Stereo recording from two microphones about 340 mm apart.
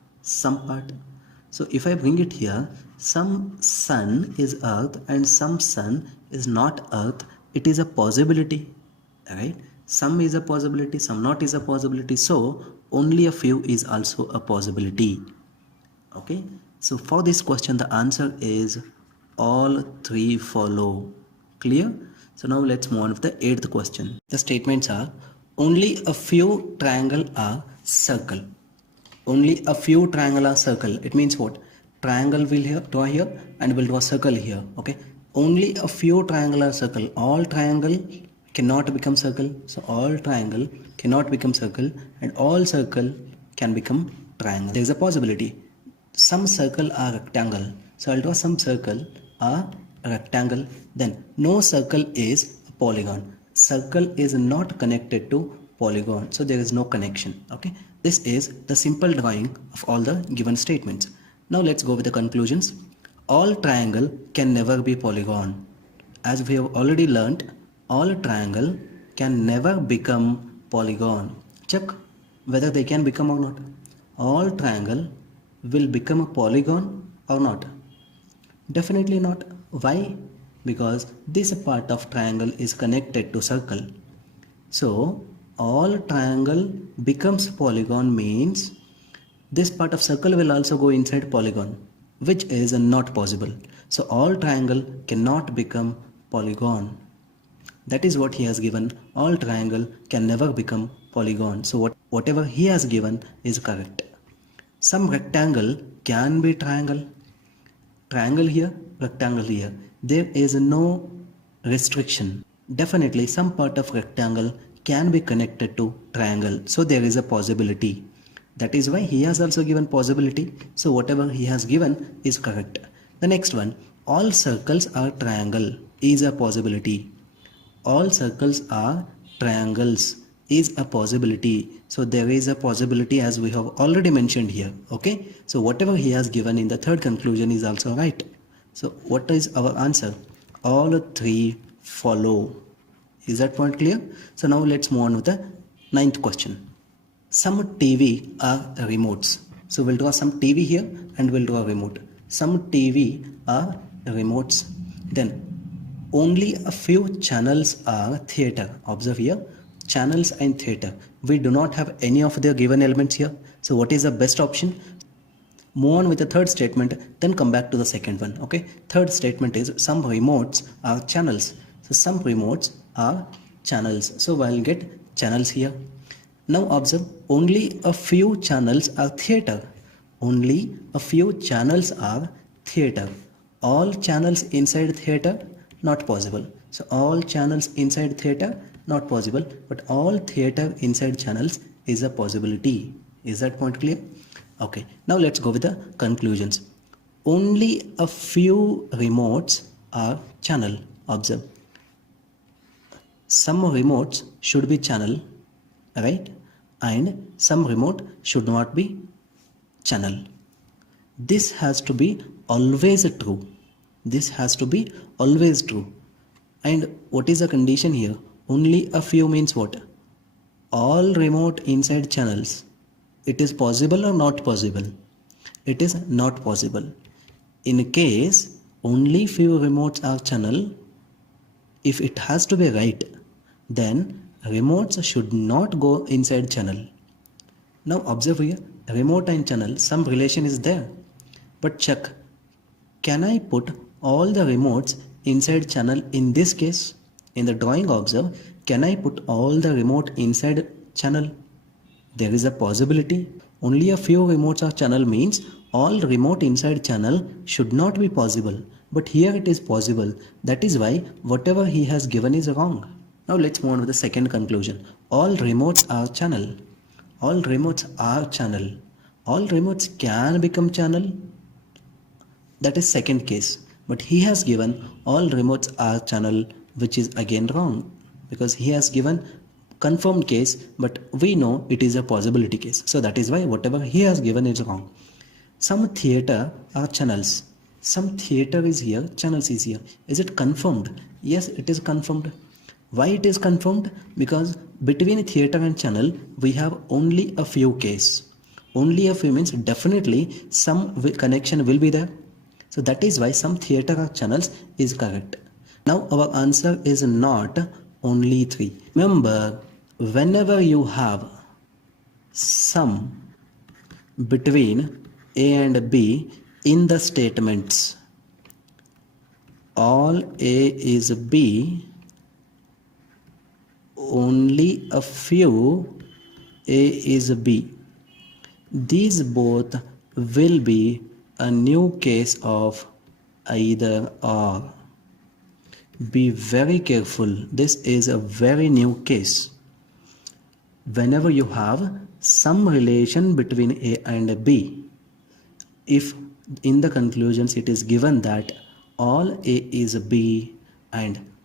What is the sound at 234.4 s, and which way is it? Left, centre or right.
Speech, centre.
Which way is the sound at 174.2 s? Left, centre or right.
Left.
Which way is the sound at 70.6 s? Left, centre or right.
Left.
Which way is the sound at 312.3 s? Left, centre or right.
Left.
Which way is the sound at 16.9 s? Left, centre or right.
Left.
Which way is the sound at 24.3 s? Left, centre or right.
Left.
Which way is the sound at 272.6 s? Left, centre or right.
Centre.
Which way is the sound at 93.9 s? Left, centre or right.
Left.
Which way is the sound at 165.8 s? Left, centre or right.
Left.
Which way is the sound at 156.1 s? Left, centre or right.
Left.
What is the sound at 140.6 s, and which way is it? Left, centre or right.
Speech, left.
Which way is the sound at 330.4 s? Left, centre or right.
Left.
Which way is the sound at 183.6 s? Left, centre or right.
Left.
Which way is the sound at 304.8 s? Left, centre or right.
Centre.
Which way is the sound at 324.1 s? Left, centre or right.
Centre.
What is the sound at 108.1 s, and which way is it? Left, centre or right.
Speech, left.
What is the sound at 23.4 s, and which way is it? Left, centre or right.
Speech, left.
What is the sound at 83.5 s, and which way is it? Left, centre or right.
Speech, left.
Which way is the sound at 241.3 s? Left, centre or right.
Left.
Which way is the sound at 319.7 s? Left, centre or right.
Left.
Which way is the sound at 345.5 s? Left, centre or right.
Left.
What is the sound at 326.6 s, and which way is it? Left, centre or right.
Speech, left.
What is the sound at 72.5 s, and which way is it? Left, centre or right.
Speech, left.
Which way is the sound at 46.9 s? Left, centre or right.
Left.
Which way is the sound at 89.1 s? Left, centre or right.
Left.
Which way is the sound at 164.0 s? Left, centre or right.
Left.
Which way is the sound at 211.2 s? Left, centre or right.
Left.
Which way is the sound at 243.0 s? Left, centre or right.
Left.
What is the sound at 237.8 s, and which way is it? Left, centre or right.
Speech, left.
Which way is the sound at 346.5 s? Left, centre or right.
Left.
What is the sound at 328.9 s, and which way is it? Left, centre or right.
Speech, left.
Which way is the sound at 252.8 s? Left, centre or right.
Centre.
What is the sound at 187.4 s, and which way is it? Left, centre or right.
Speech, left.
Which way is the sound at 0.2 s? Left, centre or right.
Left.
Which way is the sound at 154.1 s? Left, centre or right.
Left.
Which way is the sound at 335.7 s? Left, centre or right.
Centre.